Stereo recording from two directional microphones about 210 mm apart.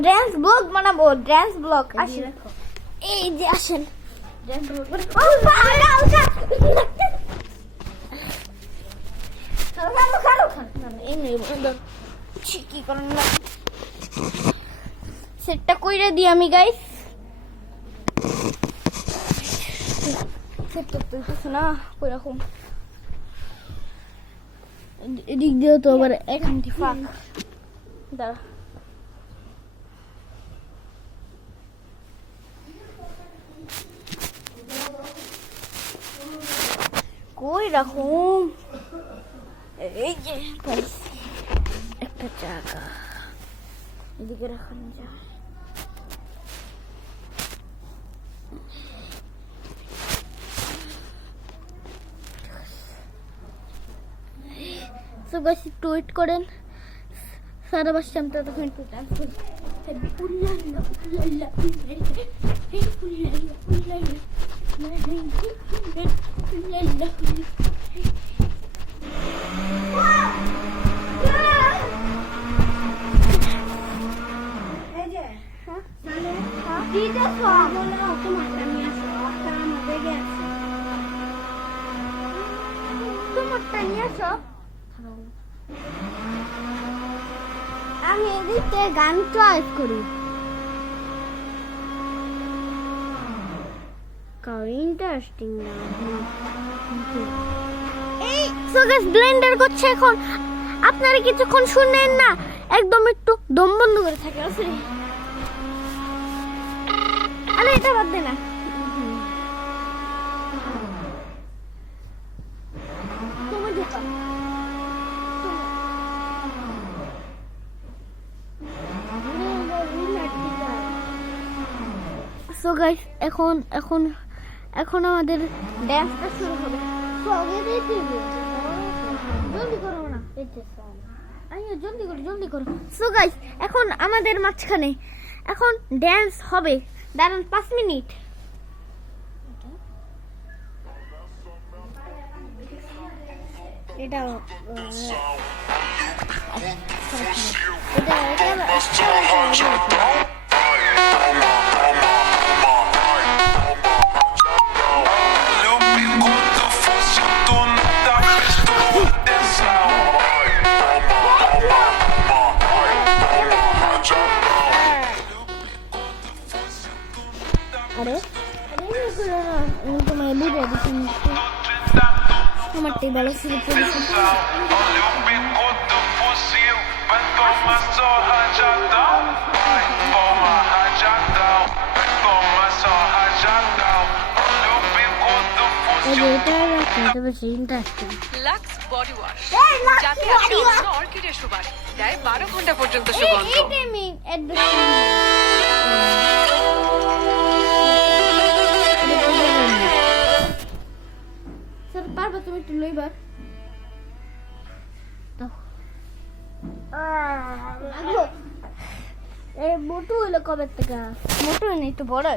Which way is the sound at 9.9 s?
20° left (ahead or behind).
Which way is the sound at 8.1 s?
20° left (ahead or behind).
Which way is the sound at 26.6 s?
10° left (ahead or behind).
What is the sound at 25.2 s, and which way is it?
A woman's voice, 35° left (ahead or behind).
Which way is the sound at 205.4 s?
5° left (ahead or behind).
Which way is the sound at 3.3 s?
15° left (ahead or behind).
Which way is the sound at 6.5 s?
20° right (ahead or behind).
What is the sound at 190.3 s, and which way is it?
A woman's voice, 30° left (ahead or behind).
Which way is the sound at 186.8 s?
45° right (ahead or behind).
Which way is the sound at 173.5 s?
40° right (ahead or behind).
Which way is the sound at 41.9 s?
10° left (ahead or behind).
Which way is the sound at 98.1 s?
5° left (ahead or behind).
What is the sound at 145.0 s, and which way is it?
Music, 30° right (ahead or behind).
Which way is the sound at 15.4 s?
5° right (ahead or behind).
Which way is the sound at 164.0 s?
45° right (ahead or behind).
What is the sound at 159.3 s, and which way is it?
Music, 45° right (ahead or behind).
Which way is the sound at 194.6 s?
50° right (ahead or behind).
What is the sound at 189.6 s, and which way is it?
A woman's voice, 15° left (ahead or behind).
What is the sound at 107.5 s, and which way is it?
Speech, 5° left (ahead or behind).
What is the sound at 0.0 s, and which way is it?
A woman's voice, 10° left (ahead or behind).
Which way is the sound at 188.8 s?
45° right (ahead or behind).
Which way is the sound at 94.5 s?
10° left (ahead or behind).